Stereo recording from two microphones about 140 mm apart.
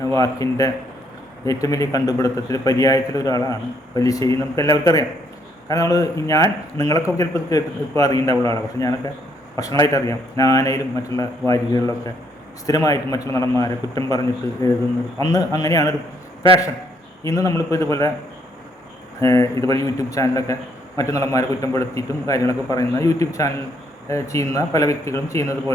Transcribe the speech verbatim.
വാക്കിൻ്റെ ഏറ്റവും വലിയ കണ്ടുപിടുത്തത്തിൽ പര്യായത്തിലൊരാളാണ് പല്ലിശ്ശേരി. നമുക്ക് എല്ലാവർക്കും അറിയാം. കാരണം നമ്മൾ ഞാൻ നിങ്ങളൊക്കെ ചിലപ്പോൾ കേട്ട് ഇപ്പോൾ അറിയേണ്ടാവുള്ള ആളാണ്. പക്ഷേ ഞാനൊക്കെ വർഷങ്ങളായിട്ട് അറിയാം. ഞാനയിലും മറ്റുള്ള വാരികകളിലൊക്കെ സ്ഥിരമായിട്ട് മറ്റുള്ള നടന്മാരെ കുറ്റം പറഞ്ഞിട്ട് എഴുതുന്നത് അന്ന് അങ്ങനെയാണൊരു ഫാഷൻ. ഇന്ന് നമ്മളിപ്പോൾ ഇതുപോലെ ഇതുപോലെ യൂട്യൂബ് ചാനലൊക്കെ മറ്റു നടന്മാരെ കുറ്റപ്പെടുത്തിയിട്ടും കാര്യങ്ങളൊക്കെ പറയുന്ന യൂട്യൂബ് ചാനൽ ചെയ്യുന്ന പല വ്യക്തികളും ചെയ്യുന്നത് പോലെ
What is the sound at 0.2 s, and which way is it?
A man's voice, 25° left (ahead or behind).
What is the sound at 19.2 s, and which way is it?
A man's voice, 20° left (ahead or behind).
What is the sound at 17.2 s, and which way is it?
A man's voice, 20° left (ahead or behind).